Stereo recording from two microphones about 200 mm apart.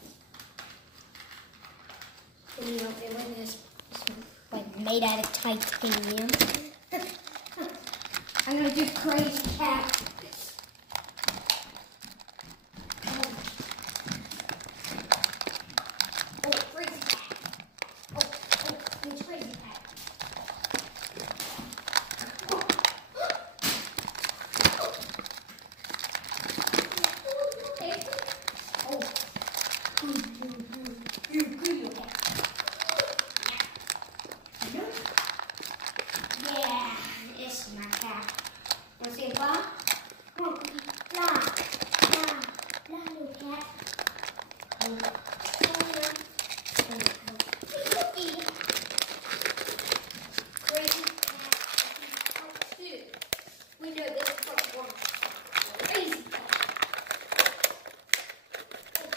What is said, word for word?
And you know, it was like made out of titanium. I'm gonna do crazy cat. Oh, oh crazy cat. Oh, oh, it's crazy cat. Oh. Oh. You, you, you, you, cat. Yeah, this is my cat. Want to see a ball? Come on, blah, blah, blah, little cat. Oh, oh, cookie. Crazy cat. Part two. We know this is part one. Crazy cat. Oh,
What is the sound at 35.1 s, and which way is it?
Crumpling, 55° right (ahead or behind).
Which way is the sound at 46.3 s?
50° right (ahead or behind).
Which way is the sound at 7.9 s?
55° right (ahead or behind).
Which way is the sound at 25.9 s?
55° right (ahead or behind).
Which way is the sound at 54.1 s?
55° right (ahead or behind).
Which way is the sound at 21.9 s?
55° right (ahead or behind).